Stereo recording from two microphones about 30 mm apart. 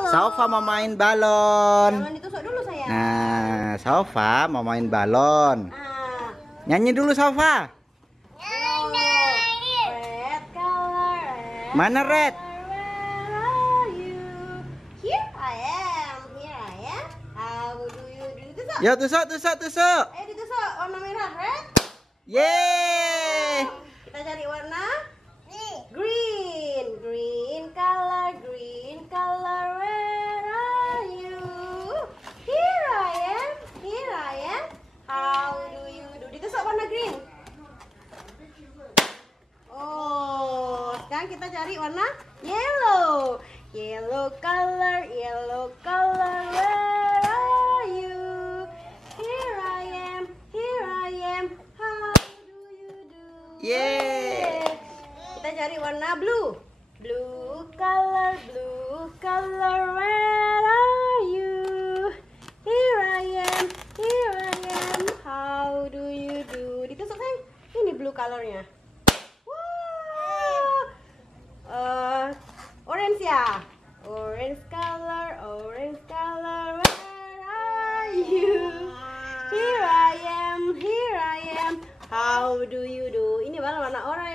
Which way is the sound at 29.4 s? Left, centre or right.
Centre.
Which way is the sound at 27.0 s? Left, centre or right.
Centre.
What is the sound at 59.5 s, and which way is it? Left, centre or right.
Cat, left.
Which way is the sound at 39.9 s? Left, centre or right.
Centre.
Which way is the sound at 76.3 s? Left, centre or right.
Left.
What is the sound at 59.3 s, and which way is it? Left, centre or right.
A woman's voice, centre.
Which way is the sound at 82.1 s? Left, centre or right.
Centre.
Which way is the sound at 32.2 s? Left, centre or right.
Centre.